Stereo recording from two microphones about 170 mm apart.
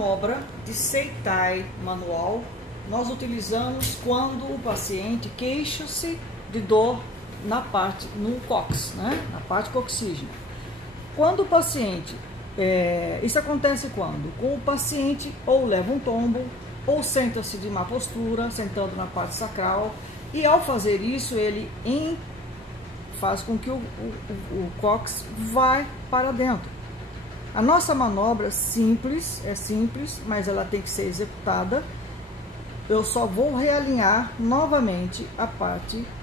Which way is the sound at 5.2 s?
35° left (ahead or behind).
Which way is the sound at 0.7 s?
45° left (ahead or behind).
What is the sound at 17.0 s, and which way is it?
Speech, 40° left (ahead or behind).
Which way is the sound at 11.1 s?
30° left (ahead or behind).